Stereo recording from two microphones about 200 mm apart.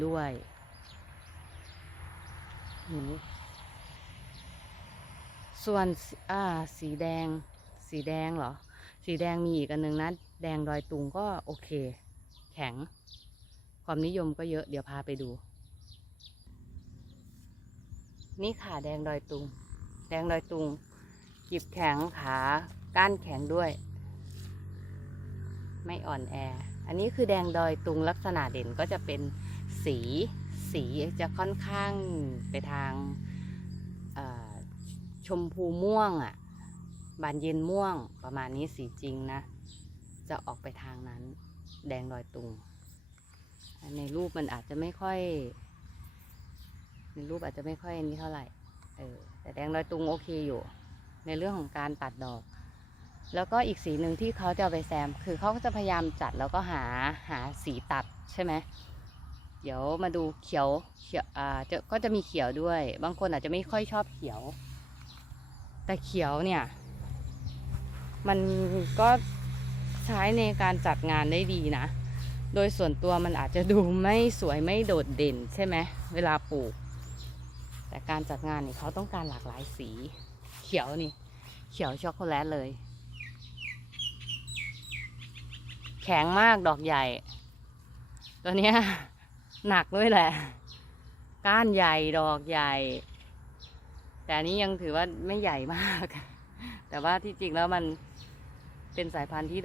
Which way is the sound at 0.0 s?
Centre (ahead or behind).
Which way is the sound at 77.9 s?
5° right (ahead or behind).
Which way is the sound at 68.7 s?
60° right (ahead or behind).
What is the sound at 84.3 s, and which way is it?
Bird, 5° left (ahead or behind).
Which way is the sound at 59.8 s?
5° right (ahead or behind).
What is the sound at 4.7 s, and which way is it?
Vehicle, 35° left (ahead or behind).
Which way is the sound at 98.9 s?
5° left (ahead or behind).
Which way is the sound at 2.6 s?
20° left (ahead or behind).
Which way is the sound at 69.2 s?
60° right (ahead or behind).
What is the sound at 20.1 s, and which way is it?
Speech, 10° right (ahead or behind).